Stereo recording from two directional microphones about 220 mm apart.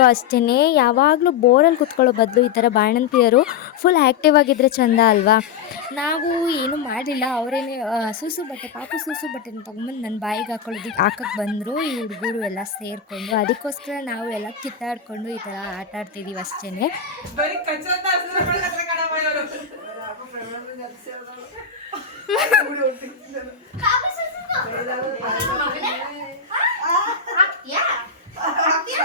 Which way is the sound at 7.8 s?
Centre (ahead or behind).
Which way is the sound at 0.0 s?
45° left (ahead or behind).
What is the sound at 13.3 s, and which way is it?
A woman's voice, 40° left (ahead or behind).